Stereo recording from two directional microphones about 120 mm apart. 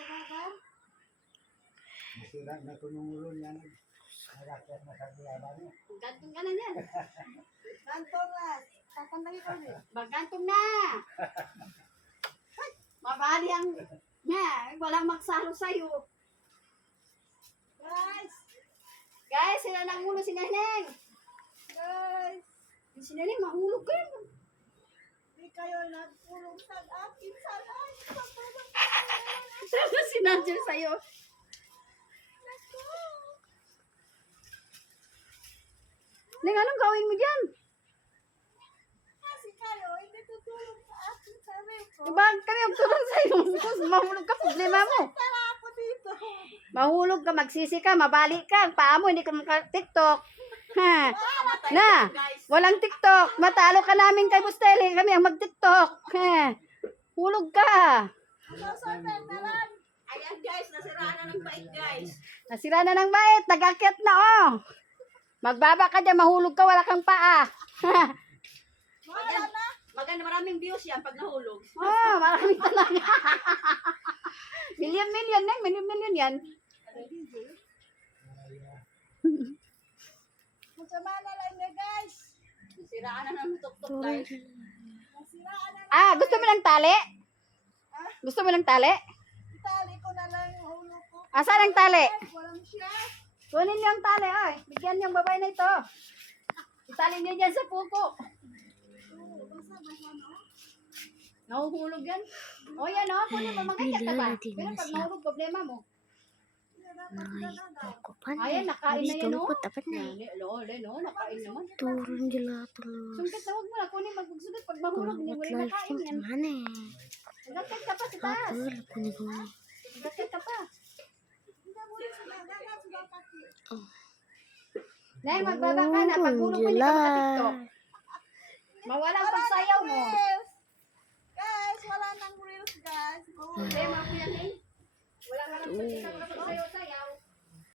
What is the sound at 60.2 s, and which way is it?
A woman's voice, 25° right (ahead or behind).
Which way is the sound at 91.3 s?
5° left (ahead or behind).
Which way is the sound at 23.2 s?
15° right (ahead or behind).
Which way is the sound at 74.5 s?
20° right (ahead or behind).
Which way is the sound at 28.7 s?
15° left (ahead or behind).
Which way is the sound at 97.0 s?
15° right (ahead or behind).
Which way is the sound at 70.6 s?
15° right (ahead or behind).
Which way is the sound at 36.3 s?
10° right (ahead or behind).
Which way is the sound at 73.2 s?
30° right (ahead or behind).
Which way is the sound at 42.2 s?
15° right (ahead or behind).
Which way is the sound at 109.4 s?
Centre (ahead or behind).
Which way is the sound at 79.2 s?
20° left (ahead or behind).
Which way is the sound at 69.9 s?
25° right (ahead or behind).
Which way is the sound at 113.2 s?
25° right (ahead or behind).